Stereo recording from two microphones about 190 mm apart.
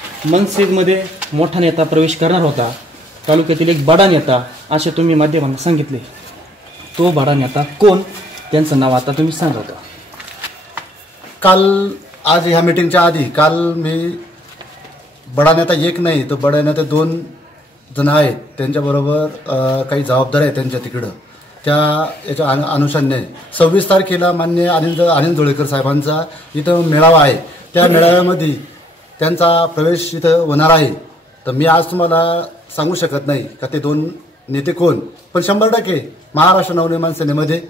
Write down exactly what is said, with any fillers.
मनसेमध्ये मोठा नेता प्रवेश करणार होता, तालुक्यातील एक बडा नेता असे तुम्ही माध्यमांना सांगितले. तो बडा नेता कोण, त्यांचं नाव आता तुम्ही सांगा होता. काल आज ह्या मीटिंगच्या आधी काल मी बडा नेता एक नाही तर बडा नेता दोन जण आहेत, त्यांच्याबरोबर काही जबाबदारी आहे त्यांच्या तिकडं, त्या याच्या अनुषंगाने सव्वीस तारखेला मान्य अनिल अनिल जोळेकर साहेबांचा इथं मेळावा आहे. त्या मेळाव्यामध्ये त्यांचा प्रवेश इथं होणार आहे. तर मी आज तुम्हाला सांगू शकत नाही का ते दोन नेते कोण, पण शंभर टक्के महाराष्ट्र नवनिर्माण सेनेमध्ये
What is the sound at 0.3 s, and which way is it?
Speech, 35° right (ahead or behind).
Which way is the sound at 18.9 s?
10° left (ahead or behind).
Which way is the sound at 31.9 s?
10° left (ahead or behind).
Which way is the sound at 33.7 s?
10° left (ahead or behind).